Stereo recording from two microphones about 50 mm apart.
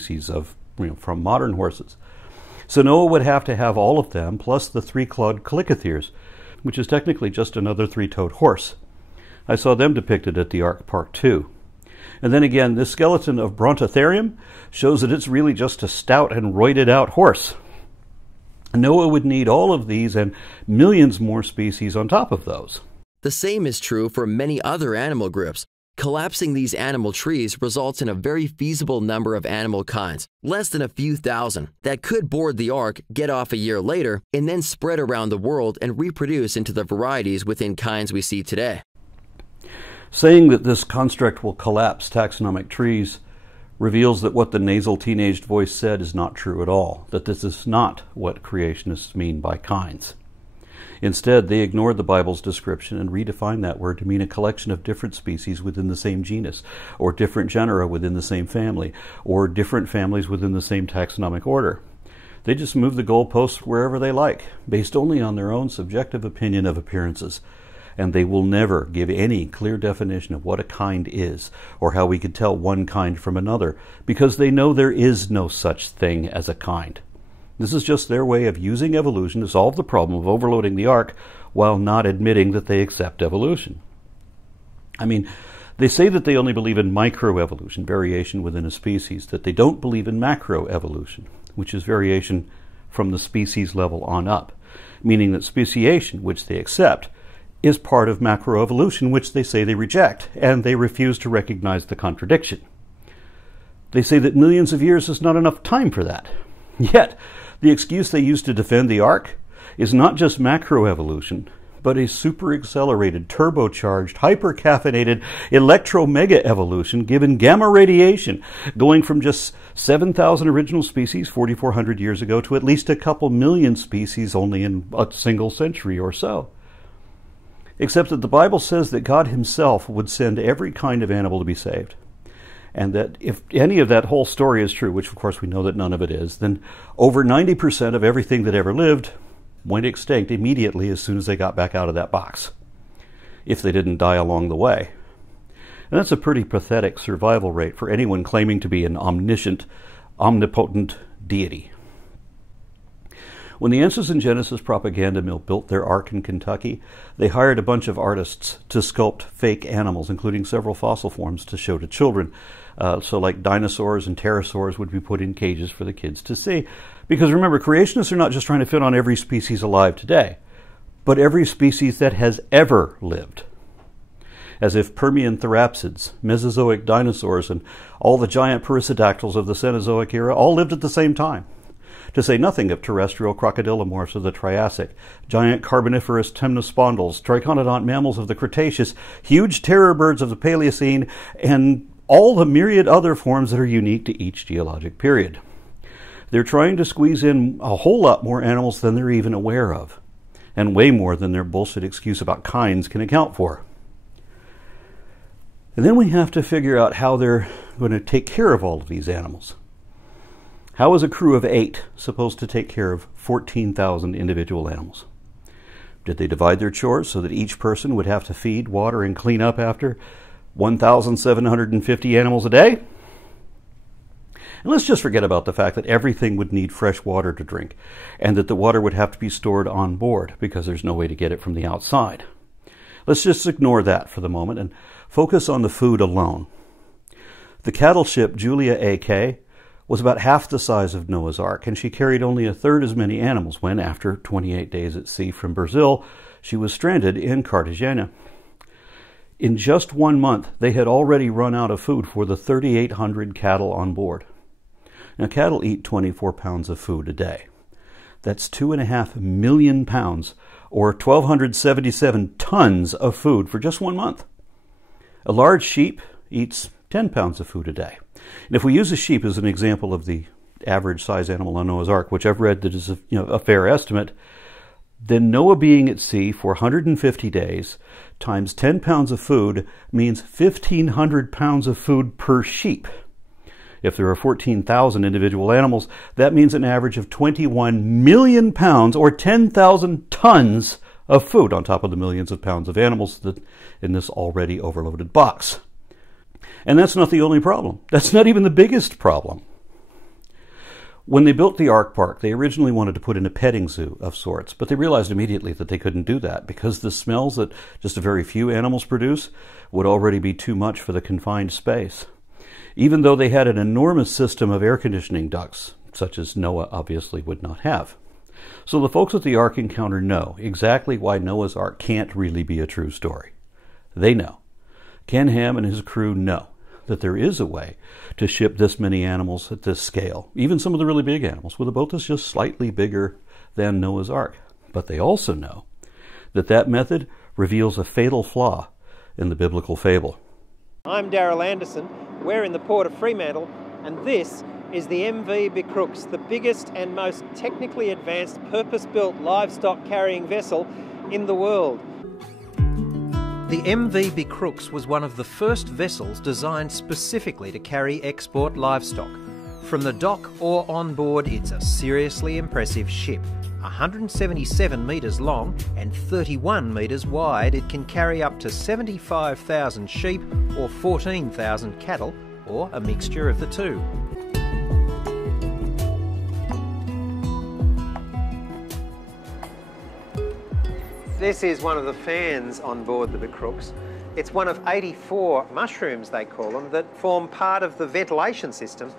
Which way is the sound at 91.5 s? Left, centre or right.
Right.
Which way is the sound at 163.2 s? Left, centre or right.
Right.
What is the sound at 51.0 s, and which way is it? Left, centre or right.
Speech, right.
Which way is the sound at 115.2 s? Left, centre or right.
Right.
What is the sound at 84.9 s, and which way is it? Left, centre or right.
Speech, right.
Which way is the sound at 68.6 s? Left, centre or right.
Right.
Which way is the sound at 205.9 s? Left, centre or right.
Right.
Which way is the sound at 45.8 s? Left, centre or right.
Right.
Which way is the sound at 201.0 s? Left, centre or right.
Right.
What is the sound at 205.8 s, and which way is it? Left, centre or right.
A man's voice, right.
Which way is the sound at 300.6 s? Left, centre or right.
Right.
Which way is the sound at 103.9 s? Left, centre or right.
Right.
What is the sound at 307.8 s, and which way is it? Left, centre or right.
Speech, right.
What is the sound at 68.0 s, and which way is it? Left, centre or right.
Speech, right.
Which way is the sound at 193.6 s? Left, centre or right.
Right.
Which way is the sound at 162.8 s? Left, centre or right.
Right.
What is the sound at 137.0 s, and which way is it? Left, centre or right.
Speech, right.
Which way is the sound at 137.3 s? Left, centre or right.
Right.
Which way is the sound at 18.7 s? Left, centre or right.
Right.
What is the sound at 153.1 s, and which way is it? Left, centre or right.
Speech, right.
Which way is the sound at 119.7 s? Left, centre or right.
Right.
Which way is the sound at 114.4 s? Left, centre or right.
Right.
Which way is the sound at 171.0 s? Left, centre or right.
Right.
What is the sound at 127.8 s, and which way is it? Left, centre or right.
Speech, right.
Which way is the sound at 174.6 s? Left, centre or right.
Right.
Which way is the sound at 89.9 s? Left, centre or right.
Right.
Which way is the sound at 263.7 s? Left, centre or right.
Right.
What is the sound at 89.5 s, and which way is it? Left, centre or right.
Speech, right.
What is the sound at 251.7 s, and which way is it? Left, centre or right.
Speech, right.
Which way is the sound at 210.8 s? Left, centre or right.
Right.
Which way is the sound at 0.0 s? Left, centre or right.
Right.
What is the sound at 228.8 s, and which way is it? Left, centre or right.
Speech, right.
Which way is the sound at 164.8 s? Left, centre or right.
Right.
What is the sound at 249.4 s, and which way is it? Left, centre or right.
Speech, right.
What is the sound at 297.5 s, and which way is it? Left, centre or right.
Speech, right.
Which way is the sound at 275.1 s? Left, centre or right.
Right.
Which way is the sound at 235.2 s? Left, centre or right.
Right.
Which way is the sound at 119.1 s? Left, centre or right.
Right.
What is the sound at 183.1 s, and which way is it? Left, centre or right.
Speech, right.